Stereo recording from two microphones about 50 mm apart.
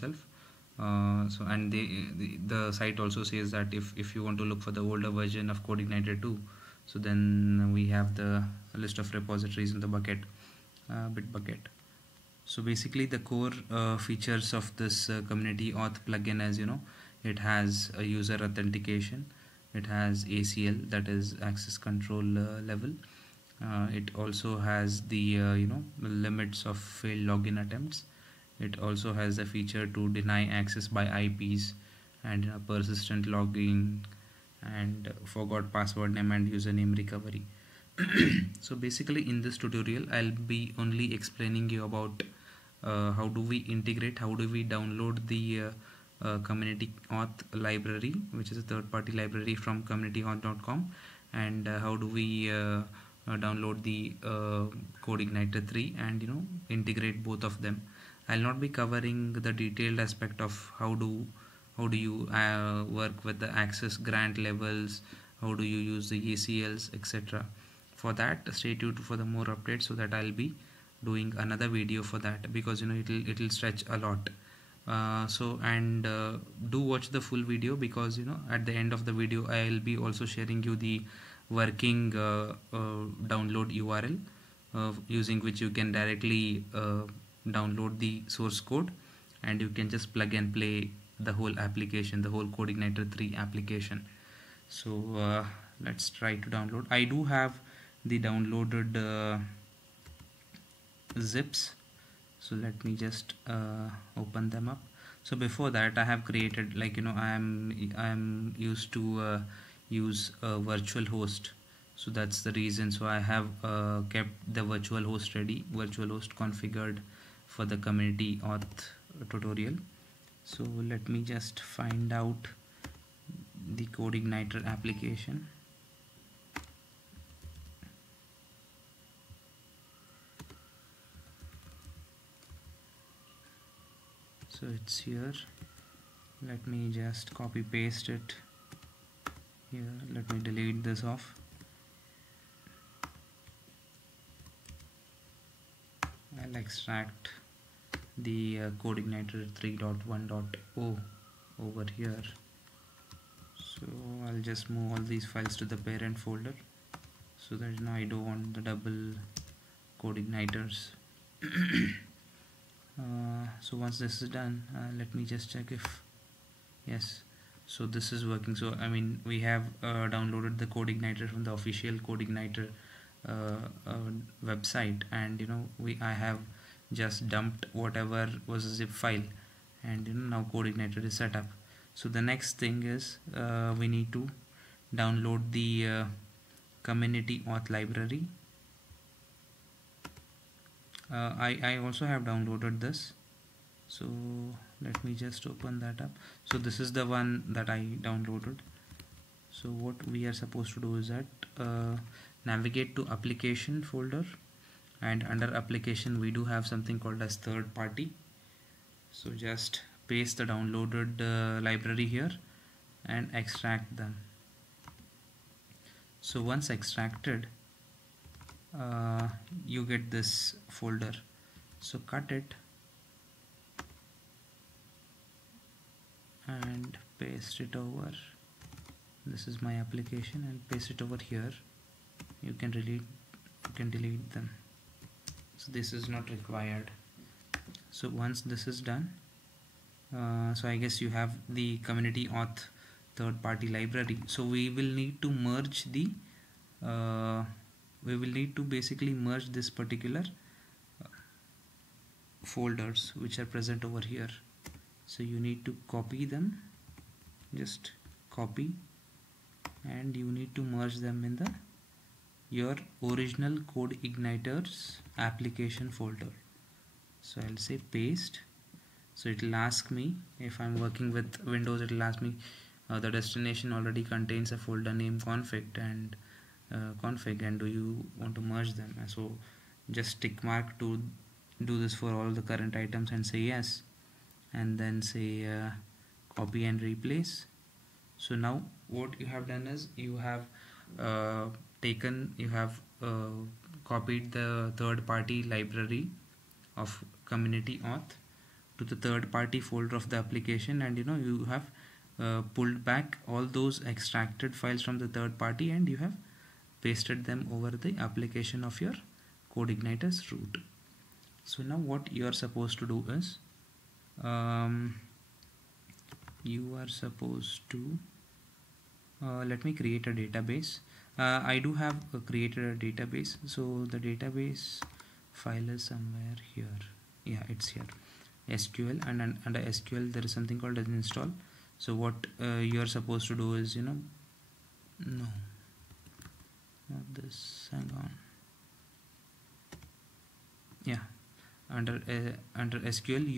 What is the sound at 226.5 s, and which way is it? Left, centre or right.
Speech, centre.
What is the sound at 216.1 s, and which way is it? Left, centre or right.
Speech, centre.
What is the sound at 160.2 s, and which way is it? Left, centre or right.
Speech, centre.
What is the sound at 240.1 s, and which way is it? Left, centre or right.
Speech, centre.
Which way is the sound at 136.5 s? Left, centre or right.
Centre.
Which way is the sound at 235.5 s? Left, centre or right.
Centre.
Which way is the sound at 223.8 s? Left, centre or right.
Centre.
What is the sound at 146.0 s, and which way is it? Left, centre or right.
Speech, centre.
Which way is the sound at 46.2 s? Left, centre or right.
Centre.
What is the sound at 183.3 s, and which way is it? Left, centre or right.
Speech, centre.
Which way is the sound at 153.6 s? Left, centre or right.
Centre.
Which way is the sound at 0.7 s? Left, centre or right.
Centre.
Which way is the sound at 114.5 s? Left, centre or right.
Centre.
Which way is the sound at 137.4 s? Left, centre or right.
Centre.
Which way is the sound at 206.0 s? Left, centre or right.
Centre.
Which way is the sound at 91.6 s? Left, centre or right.
Centre.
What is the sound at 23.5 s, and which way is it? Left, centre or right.
Speech, centre.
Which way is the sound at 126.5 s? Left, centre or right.
Centre.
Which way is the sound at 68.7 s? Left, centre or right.
Centre.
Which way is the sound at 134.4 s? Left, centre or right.
Centre.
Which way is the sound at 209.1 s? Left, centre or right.
Centre.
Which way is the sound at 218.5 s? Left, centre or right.
Centre.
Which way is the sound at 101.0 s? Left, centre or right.
Centre.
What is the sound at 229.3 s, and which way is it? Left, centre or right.
Speech, centre.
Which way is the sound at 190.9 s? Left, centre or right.
Centre.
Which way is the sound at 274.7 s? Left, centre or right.
Centre.